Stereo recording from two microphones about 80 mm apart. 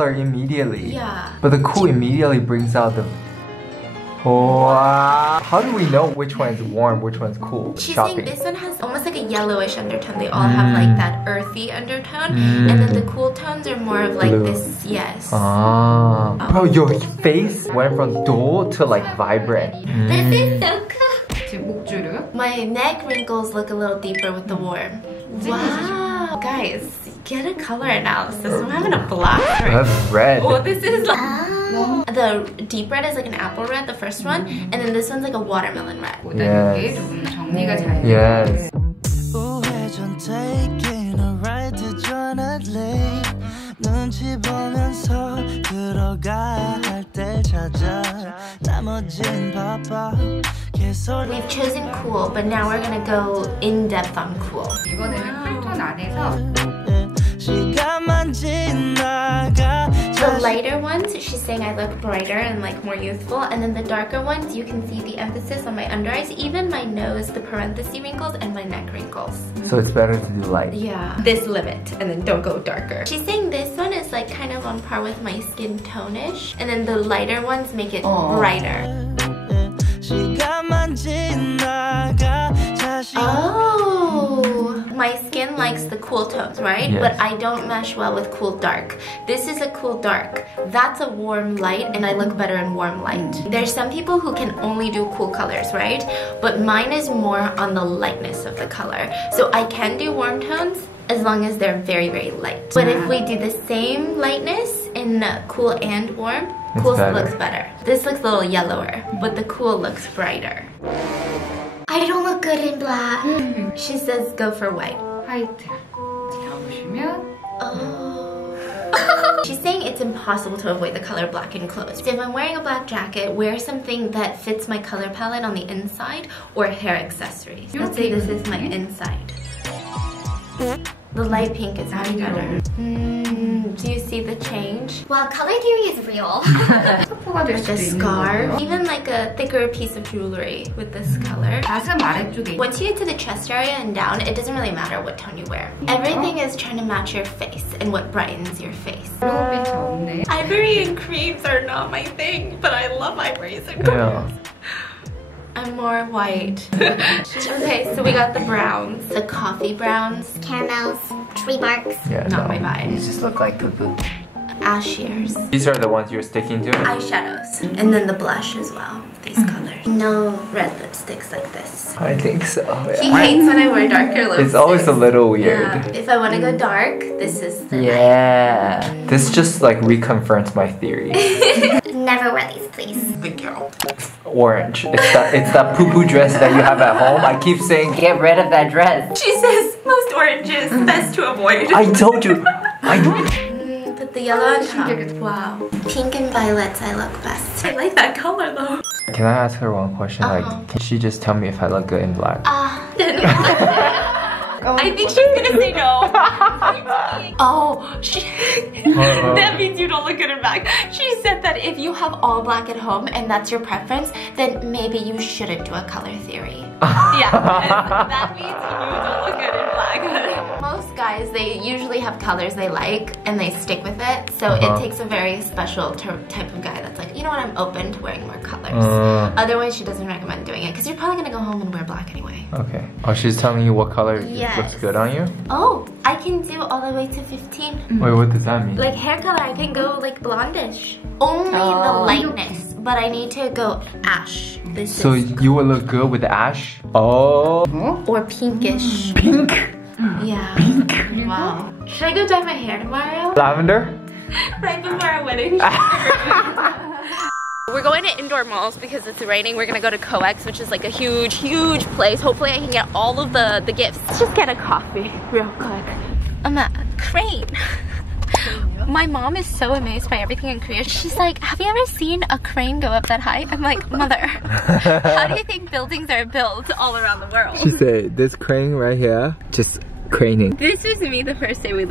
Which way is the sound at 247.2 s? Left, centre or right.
Centre.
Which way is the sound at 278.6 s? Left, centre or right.
Left.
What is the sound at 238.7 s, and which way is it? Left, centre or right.
A woman's voice, left.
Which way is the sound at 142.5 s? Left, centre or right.
Centre.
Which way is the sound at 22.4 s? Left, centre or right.
Centre.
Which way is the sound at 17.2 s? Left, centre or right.
Right.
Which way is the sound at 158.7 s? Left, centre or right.
Centre.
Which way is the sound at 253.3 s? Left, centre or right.
Centre.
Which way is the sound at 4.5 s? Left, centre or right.
Centre.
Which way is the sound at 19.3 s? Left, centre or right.
Right.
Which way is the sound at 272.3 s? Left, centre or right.
Centre.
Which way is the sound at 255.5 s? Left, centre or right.
Left.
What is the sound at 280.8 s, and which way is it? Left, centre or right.
Speech, left.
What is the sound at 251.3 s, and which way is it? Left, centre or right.
A woman's voice, right.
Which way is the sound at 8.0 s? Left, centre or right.
Centre.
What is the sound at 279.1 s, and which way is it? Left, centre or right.
Speech, left.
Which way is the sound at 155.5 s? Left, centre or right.
Centre.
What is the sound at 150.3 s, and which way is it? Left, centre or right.
A woman's voice, centre.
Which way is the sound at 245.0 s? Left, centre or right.
Right.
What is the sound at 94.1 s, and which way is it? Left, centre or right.
A woman's voice, centre.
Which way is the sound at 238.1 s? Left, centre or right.
Right.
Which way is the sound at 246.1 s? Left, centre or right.
Centre.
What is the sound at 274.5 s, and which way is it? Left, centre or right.
Speech, left.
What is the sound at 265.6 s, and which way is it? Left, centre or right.
A woman's voice, right.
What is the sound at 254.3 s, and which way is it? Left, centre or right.
A woman's voice, centre.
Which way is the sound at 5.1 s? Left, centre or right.
Right.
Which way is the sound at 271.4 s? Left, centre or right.
Centre.